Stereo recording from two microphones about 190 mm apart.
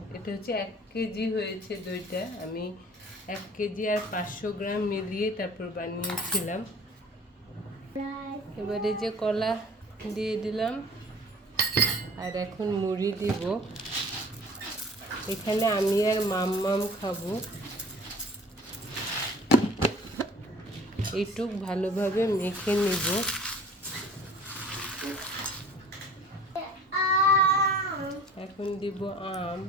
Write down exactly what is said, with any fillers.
এটা হচ্ছে এক কেজি হয়েছে দইটা, আমি এক কেজি আর পাঁচশো গ্রাম মিলিয়ে তারপর বানিয়েছিলাম। এবারে যে কলা দিয়ে দিলাম আর এখন মুড়ি দিব। এখানে আমি আর মাম্মাম খাবো। এইটুক ভালোভাবে মেখে নিব। এখন দিব আম।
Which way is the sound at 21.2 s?
5° left (ahead or behind).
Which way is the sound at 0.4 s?
55° left (ahead or behind).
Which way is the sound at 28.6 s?
25° left (ahead or behind).